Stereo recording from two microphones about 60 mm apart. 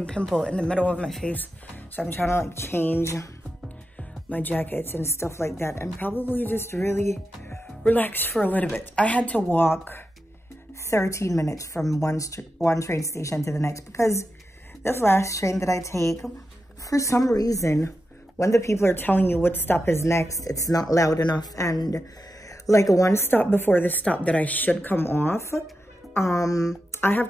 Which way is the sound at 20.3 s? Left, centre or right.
Left.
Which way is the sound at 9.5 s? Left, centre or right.
Left.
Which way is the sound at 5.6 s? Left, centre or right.
Left.